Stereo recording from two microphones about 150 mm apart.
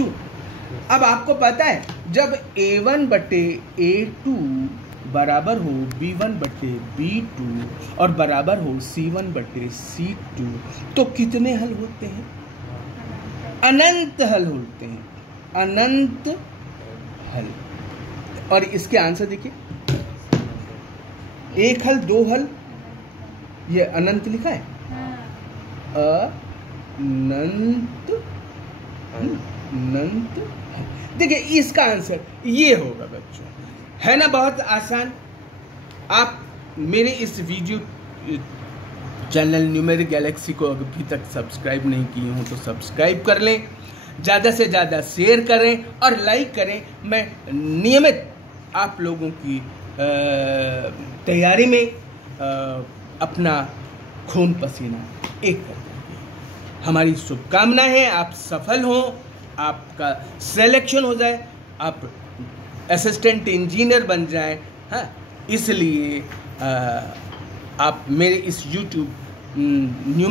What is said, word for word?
अब आपको पता है जब ए वन बटे ए टू बराबर हो बी वन बटे बी टू और बराबर हो सी वन बटे सी टू तो कितने हल होते हैं? अनंत हल होते हैं, अनंत हल। और इसके आंसर देखिए, एक हल, दो हल, ये अनंत लिखा है, अनंत अनंत हल। देखिए इसका आंसर ये होगा बच्चों, है ना, बहुत आसान। आप मेरे इस वीडियो चैनल न्यूमेरिक गैलेक्सी को अभी तक सब्सक्राइब नहीं किए हों तो सब्सक्राइब कर लें, ज़्यादा से ज़्यादा शेयर करें और लाइक करें। मैं नियमित आप लोगों की तैयारी में आ, अपना खून पसीना एक करता हूँ। हमारी शुभकामना है आप सफल हों, आपका सिलेक्शन हो जाए, आप असिस्टेंट इंजीनियर बन जाएं। हाँ, इसलिए आ, आप मेरे इस यूट्यूब न्यू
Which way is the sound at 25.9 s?
75° right (ahead or behind).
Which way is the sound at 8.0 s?
50° right (ahead or behind).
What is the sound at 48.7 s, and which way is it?
Speech, 35° right (ahead or behind).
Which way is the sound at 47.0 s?
50° right (ahead or behind).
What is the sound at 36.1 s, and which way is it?
A man's voice, 45° right (ahead or behind).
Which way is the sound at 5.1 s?
50° right (ahead or behind).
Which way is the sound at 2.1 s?
90° right.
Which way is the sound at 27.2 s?
90° right.